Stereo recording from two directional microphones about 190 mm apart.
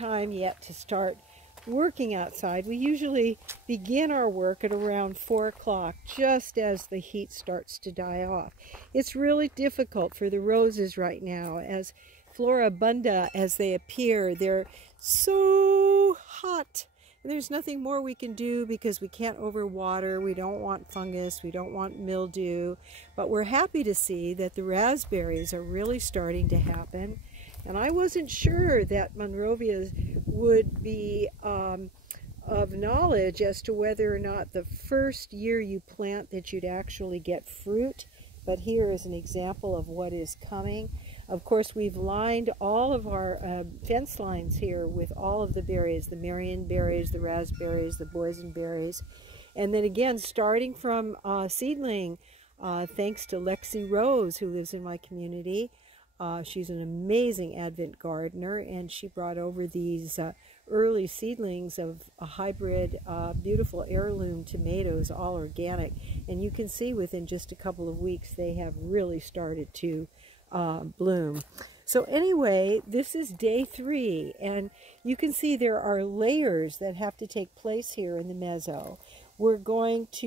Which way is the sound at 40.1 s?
25° right (ahead or behind).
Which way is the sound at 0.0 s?
30° right (ahead or behind).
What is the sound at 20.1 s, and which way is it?
Speech, 30° right (ahead or behind).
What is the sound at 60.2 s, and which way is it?
Speech, 30° right (ahead or behind).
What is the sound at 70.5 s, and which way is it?
Speech, 30° right (ahead or behind).